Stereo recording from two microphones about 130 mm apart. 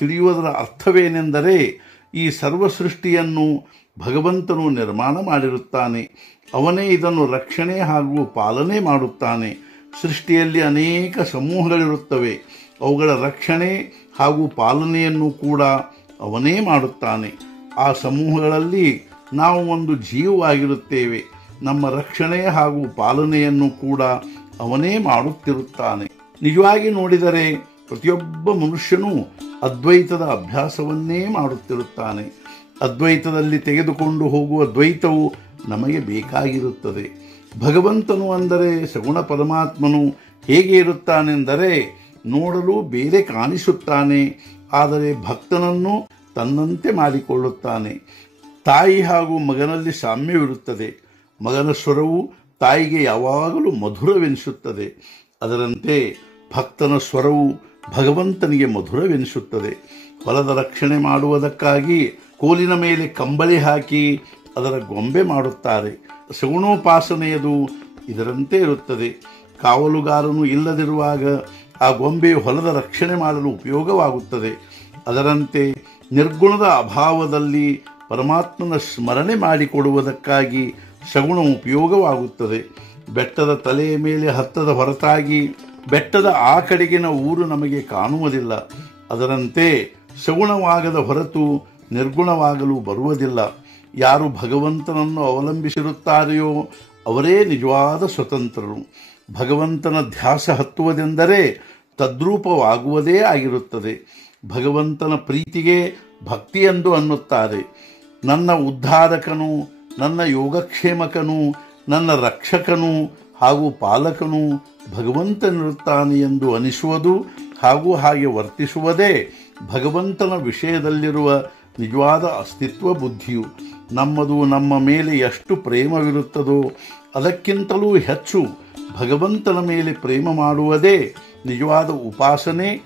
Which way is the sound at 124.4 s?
30° left (ahead or behind).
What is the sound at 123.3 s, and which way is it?
Speech, 15° left (ahead or behind).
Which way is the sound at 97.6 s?
25° left (ahead or behind).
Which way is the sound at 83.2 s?
55° left (ahead or behind).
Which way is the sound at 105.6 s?
25° left (ahead or behind).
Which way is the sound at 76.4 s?
25° left (ahead or behind).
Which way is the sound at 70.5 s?
25° left (ahead or behind).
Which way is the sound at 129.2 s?
25° left (ahead or behind).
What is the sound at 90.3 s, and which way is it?
Speech, 25° left (ahead or behind).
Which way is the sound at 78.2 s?
30° left (ahead or behind).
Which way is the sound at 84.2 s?
25° left (ahead or behind).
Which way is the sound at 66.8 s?
40° left (ahead or behind).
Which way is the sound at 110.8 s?
25° left (ahead or behind).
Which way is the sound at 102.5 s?
25° left (ahead or behind).